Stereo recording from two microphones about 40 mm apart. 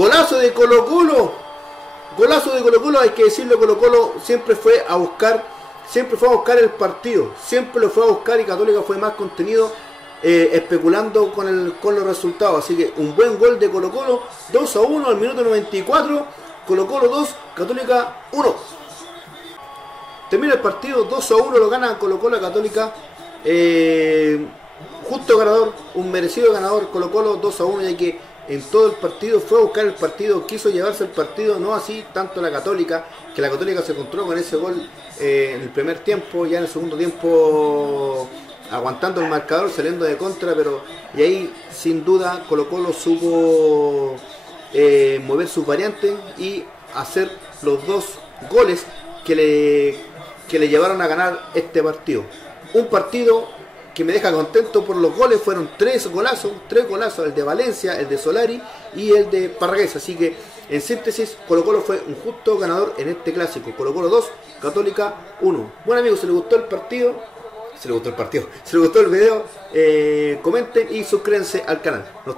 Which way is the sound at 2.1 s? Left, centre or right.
Centre.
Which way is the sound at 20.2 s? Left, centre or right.
Centre.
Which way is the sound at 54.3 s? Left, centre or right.
Centre.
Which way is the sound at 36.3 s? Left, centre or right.
Centre.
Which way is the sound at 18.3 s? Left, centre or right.
Centre.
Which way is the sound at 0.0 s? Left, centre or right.
Centre.